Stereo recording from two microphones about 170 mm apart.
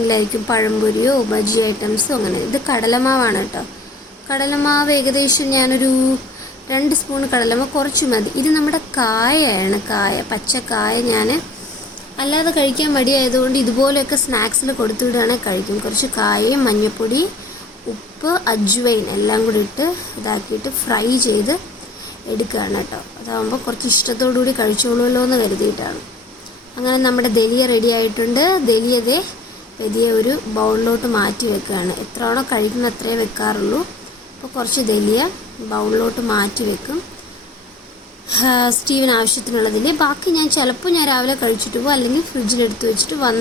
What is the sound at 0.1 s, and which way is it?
A woman's voice, 20° left (ahead or behind).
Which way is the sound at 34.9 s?
25° left (ahead or behind).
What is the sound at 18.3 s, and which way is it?
A woman's voice, 20° left (ahead or behind).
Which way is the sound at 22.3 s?
25° left (ahead or behind).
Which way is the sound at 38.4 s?
25° left (ahead or behind).